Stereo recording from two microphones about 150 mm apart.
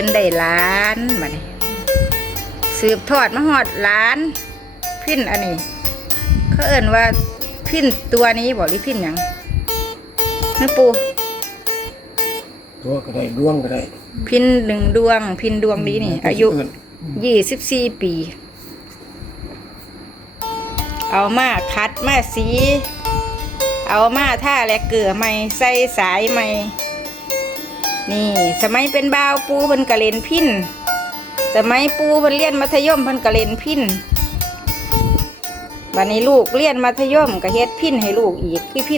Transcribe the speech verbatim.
ได้ล้านมาเนี่ยสืบทอดมาหอดล้านพินอันนี้เขาเอ่นว่าพินตัวนี้บอกหรือพินยังนะปูตัวก็ได้ดวงก็ได้พินหนึ่งดวงพินดวงนี้นี่อายุยี่สิบสี่ปีเอามาคัดมาสีเอามาท่าและเกลือใหม่ใส่สายใหม่นี่สมัยเป็นบ่าวปูเพิ่นกะเล่นพินสมัยปูเพิ่นเรียนมัธยมเพิ่นกะเล่นพินบัดนี้ลูกเรียนมัธยมก็เฮ็ดพินให้ลูกอีกคือพิน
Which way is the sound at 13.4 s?
15° left (ahead or behind).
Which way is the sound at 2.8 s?
5° left (ahead or behind).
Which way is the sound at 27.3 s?
40° left (ahead or behind).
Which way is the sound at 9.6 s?
45° left (ahead or behind).